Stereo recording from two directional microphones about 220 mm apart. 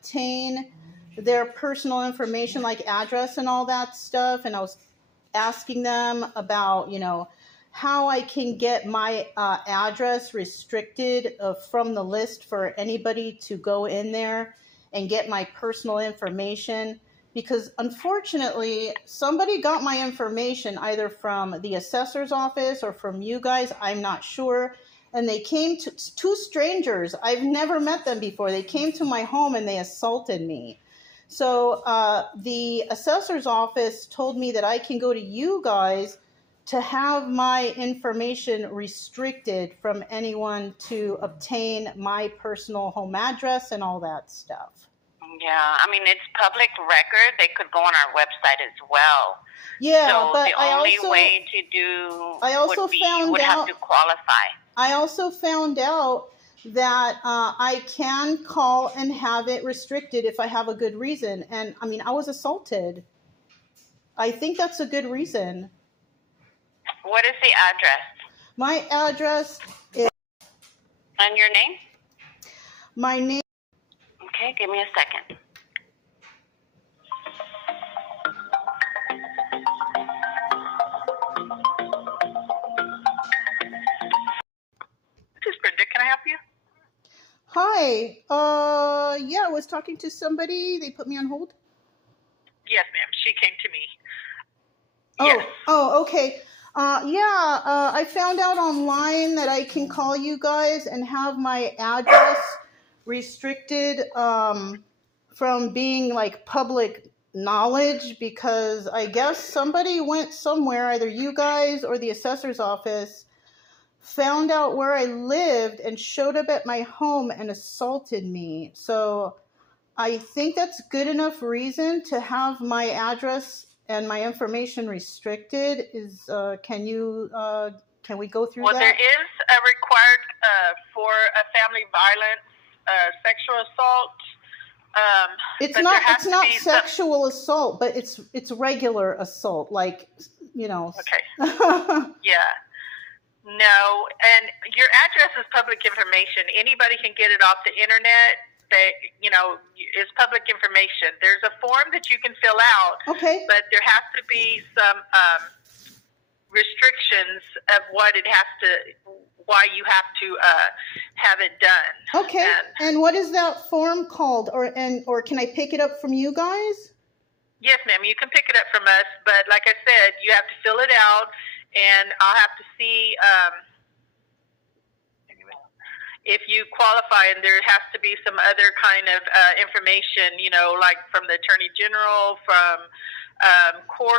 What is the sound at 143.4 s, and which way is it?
A woman's voice, 60° left (ahead or behind).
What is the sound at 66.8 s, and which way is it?
A man's voice, 60° left (ahead or behind).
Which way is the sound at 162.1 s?
10° left (ahead or behind).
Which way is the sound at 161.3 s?
60° left (ahead or behind).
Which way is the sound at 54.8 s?
10° left (ahead or behind).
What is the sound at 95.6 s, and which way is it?
Speech, 15° left (ahead or behind).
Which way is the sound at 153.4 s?
60° left (ahead or behind).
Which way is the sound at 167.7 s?
60° left (ahead or behind).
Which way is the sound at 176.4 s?
60° left (ahead or behind).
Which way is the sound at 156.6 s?
55° left (ahead or behind).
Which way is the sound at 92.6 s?
60° left (ahead or behind).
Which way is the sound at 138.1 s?
10° left (ahead or behind).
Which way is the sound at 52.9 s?
60° left (ahead or behind).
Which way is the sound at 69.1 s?
15° left (ahead or behind).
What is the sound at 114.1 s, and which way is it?
Speech, 15° left (ahead or behind).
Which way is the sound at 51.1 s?
60° left (ahead or behind).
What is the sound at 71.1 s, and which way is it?
A woman's voice, 60° left (ahead or behind).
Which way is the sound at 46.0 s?
60° left (ahead or behind).